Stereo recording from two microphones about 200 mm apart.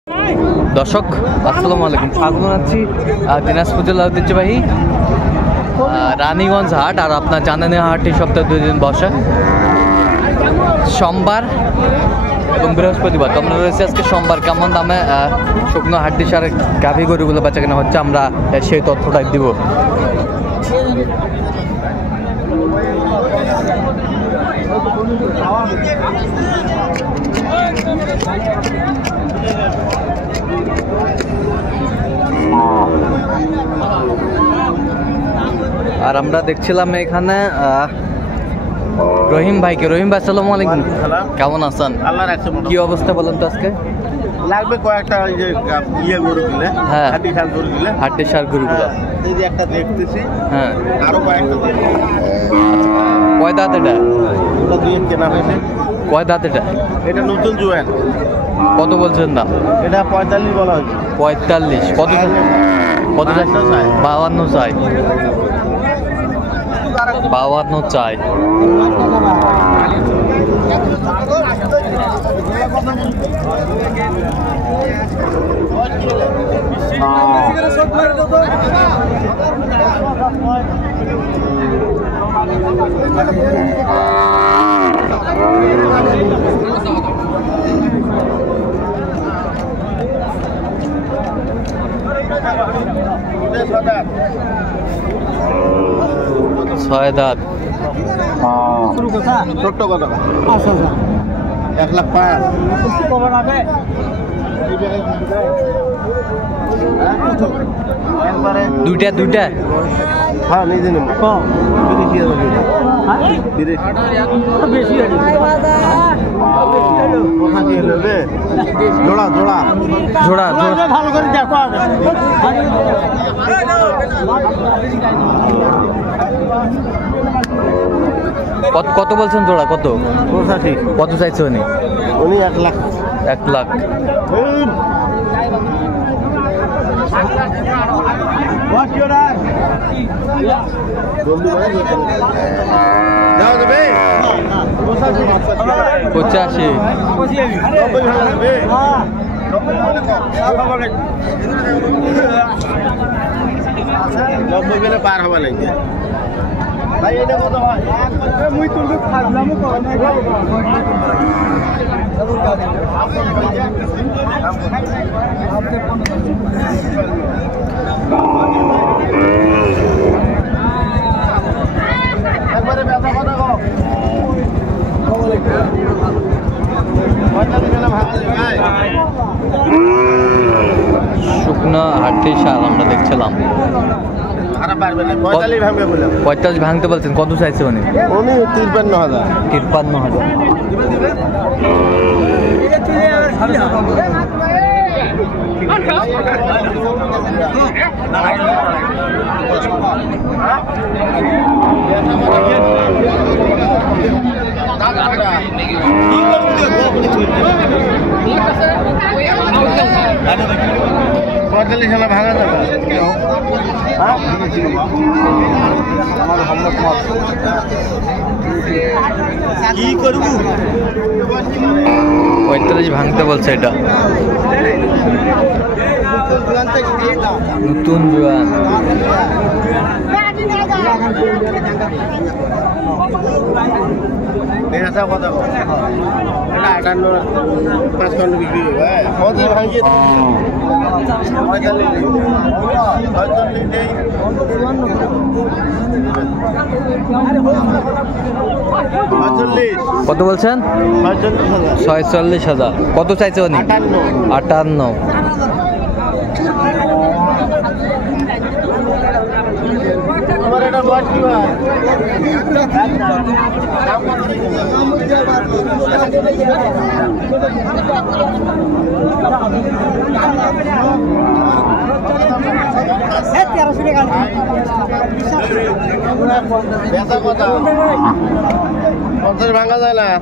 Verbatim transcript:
দর্শক আসসালামু আলাইকুম, স্বাগত জানাচ্ছি দিনাজপুর জেলা ঐতিহ্যবাহী রানীগঞ্জ হাট। আর আপনার জানেন হাটটি সপ্তাহে দুই দিন বসে, সোমবার এবং বৃহস্পতিবার। তো আমরা রয়েছে আজকে সোমবার। কেমন দামে শুকনো হাড্ডি সার গাভী গরুগুলো বেচা কেনা হচ্ছে আমরা সেই তথ্যটাই দিব। আর আমরা দেখছিলাম এখানে রহিম ভাইকে। রহিম ভাই আসসালামু আলাইকুম, কেমন আছেন? আল্লাহ রাখছে। কি অবস্থা বলেন তো আজকে? লাগবে কয়েকটা ওই যে ইয়ে গরু দিলে, হ্যাঁ হাড্ডি সার গরু দিলে, হাড্ডি সার গরুগুলো এই যে একটা দেখতেছি, হ্যাঁ আরো কয়েকটা দেখি। কয় দাঁত এটা? ওটা দিয়ে কেনা হয়েছে। কয় দাঁত এটা? এটা নতুন জোয়ান। কত বলছেন দাম? এটা পঁয়তাল্লিশ বলা হয়েছে। পঁয়তাল্লিশ? কত কত চাই? বাউান্ন চাই। বাউান্ন চাই। ছয় দাঁত। ছোট্ট কত? এক লাখ পাঁচ। দুইটা দুইটা হ্যাঁ নিজে নেব। জোড়া জোড়া জোড়া ভালো করে দেখো। কত কত বলছেন জোড়া? কত? পঁচাশি। কত চাইছে উনি? উনি এক লাখ। এক লাখ। পঁচাশি। নব্বই গেলে পার হওয়া লাগবে ভাই। এটা কত ভাই? মুই তুলতে থাকলামও করে না। একবারে ব্যথা কথা কও। শুকনো হাড্ডি সার আমরা দেখছিলাম। পঁয়তাল্লিশ ভাঙতে বলছেন। কত চাইছে উনি? উনি তিরপান্ন হাজার। তিরপান্ন হাজার। পঁয়তাল্লিশ হাজার ভাঙা যাবে। কি করব? পঁয়তাল্লিশ ভাঙতে বলছে। এটা নতুন জোয়ান। আটান্ন পাঁচ খন্ড বিক্রি হবে। ভাঙিয়ে কত বলছেন? ছয়চল্লিশ হাজার। কত চাইছে উনি? আটান্ন। পঞ্চাশ ভাঙা যায় না।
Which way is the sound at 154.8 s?
55° left (ahead or behind).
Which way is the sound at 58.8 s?
5° left (ahead or behind).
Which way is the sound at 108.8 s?
Centre (ahead or behind).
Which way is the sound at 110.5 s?
15° left (ahead or behind).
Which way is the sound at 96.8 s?
Centre (ahead or behind).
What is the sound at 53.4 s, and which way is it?
Speech, centre (ahead or behind).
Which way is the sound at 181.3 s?
5° right (ahead or behind).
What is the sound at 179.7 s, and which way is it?
Livestock, 50° right (ahead or behind).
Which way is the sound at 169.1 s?
50° right (ahead or behind).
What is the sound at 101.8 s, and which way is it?
Speech, 50° right (ahead or behind).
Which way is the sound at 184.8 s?
Centre (ahead or behind).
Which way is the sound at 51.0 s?
40° right (ahead or behind).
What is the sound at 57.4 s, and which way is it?
Speech, centre (ahead or behind).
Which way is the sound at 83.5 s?
30° right (ahead or behind).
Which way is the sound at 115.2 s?
50° right (ahead or behind).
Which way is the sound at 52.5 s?
35° right (ahead or behind).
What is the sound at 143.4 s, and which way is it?
Speech, 55° right (ahead or behind).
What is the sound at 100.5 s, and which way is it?
Speech, 40° right (ahead or behind).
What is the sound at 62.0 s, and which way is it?
Cattle, 40° right (ahead or behind).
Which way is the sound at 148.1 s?
10° left (ahead or behind).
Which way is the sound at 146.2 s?
5° left (ahead or behind).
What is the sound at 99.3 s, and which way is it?
Speech, 20° right (ahead or behind).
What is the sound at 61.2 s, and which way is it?
Speech, centre (ahead or behind).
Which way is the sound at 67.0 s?
Centre (ahead or behind).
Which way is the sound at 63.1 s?
5° right (ahead or behind).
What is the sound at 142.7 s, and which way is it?
Music, 50° left (ahead or behind).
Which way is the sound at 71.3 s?
20° right (ahead or behind).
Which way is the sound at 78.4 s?
55° right (ahead or behind).